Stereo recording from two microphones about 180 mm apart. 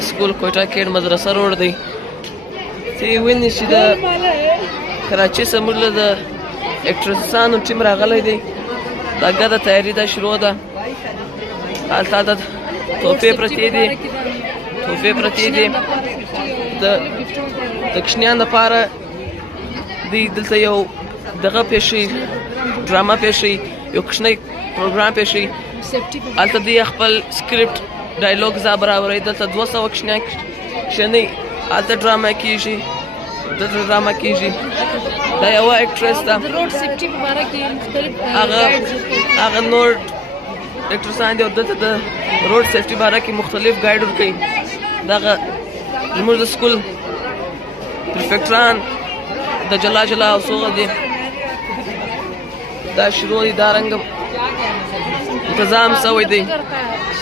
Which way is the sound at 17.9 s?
25° right (ahead or behind).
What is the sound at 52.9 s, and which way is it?
Speech, 20° right (ahead or behind).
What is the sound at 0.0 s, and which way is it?
Speech, 15° right (ahead or behind).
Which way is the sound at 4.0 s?
50° right (ahead or behind).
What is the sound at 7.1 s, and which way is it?
A woman's voice, 10° left (ahead or behind).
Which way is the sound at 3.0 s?
15° right (ahead or behind).